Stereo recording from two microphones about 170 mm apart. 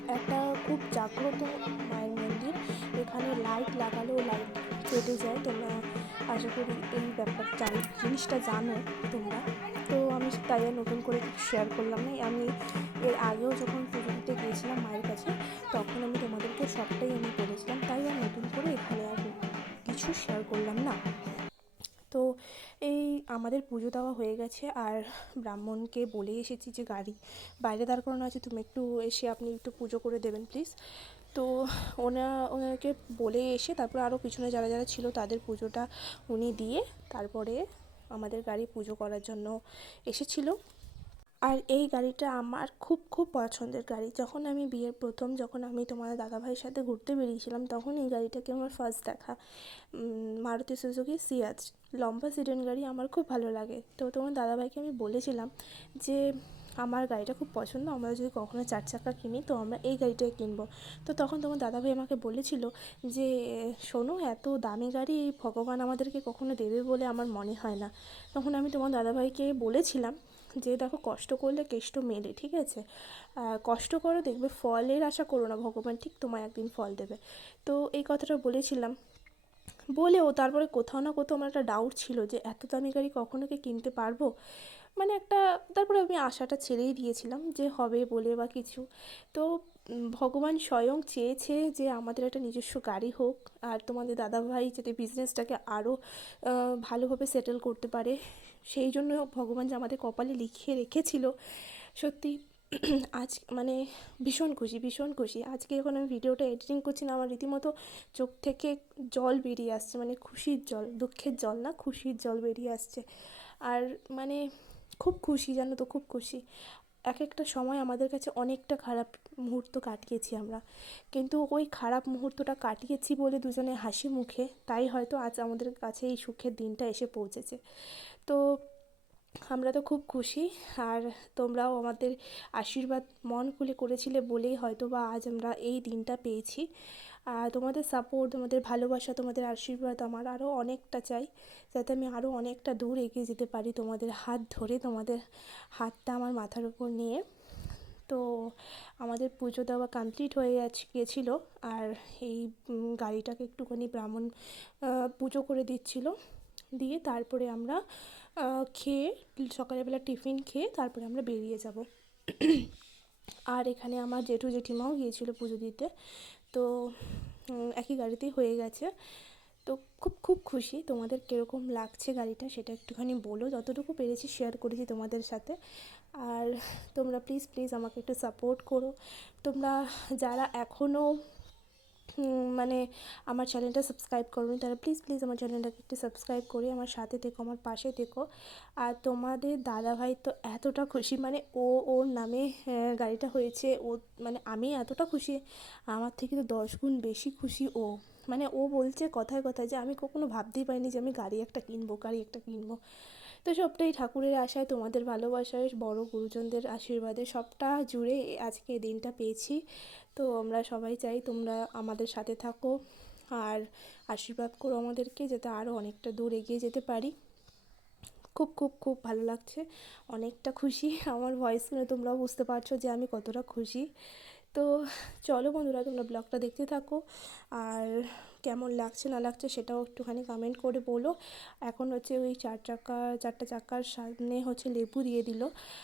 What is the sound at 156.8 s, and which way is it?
Speech, 10° left (ahead or behind).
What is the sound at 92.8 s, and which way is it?
Speech, 10° left (ahead or behind).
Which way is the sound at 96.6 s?
25° left (ahead or behind).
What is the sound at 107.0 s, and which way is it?
A woman's voice, 15° left (ahead or behind).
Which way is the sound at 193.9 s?
30° left (ahead or behind).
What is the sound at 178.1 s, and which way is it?
Speech, 40° left (ahead or behind).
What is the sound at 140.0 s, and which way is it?
A woman's voice, 10° left (ahead or behind).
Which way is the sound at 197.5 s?
50° left (ahead or behind).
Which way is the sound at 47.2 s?
5° left (ahead or behind).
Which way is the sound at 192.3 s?
40° left (ahead or behind).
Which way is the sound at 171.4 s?
20° left (ahead or behind).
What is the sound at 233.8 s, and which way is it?
Speech, 35° left (ahead or behind).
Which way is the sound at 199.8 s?
25° left (ahead or behind).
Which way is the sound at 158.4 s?
5° left (ahead or behind).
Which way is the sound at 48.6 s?
15° left (ahead or behind).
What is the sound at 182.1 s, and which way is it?
Speech, 15° left (ahead or behind).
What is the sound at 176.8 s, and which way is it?
Speech, 20° left (ahead or behind).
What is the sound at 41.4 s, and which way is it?
Speech, 20° right (ahead or behind).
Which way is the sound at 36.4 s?
35° left (ahead or behind).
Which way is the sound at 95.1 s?
10° left (ahead or behind).